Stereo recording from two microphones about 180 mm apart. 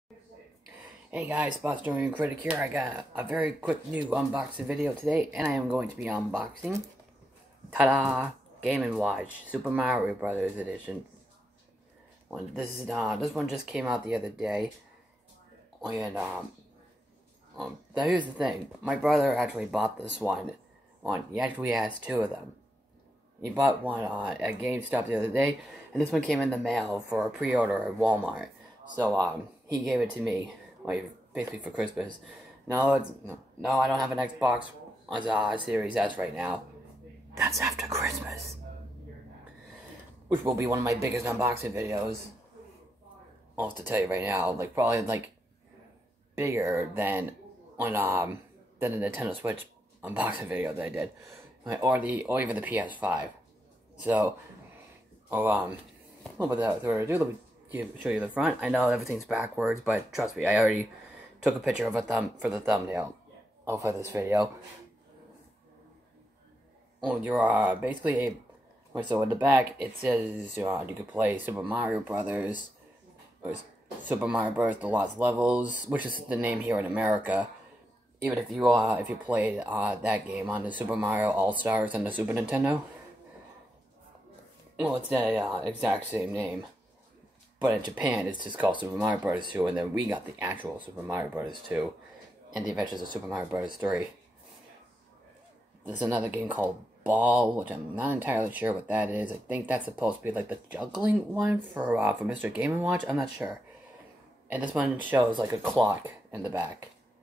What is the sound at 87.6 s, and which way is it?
Speech, 20° right (ahead or behind).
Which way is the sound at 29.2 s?
20° right (ahead or behind).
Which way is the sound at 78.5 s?
Centre (ahead or behind).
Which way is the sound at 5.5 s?
15° right (ahead or behind).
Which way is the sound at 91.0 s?
10° right (ahead or behind).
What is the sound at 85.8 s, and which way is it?
Speech, 5° right (ahead or behind).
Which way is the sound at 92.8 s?
25° right (ahead or behind).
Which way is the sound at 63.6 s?
15° right (ahead or behind).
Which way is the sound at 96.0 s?
10° right (ahead or behind).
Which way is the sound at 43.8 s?
10° right (ahead or behind).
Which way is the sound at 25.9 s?
Centre (ahead or behind).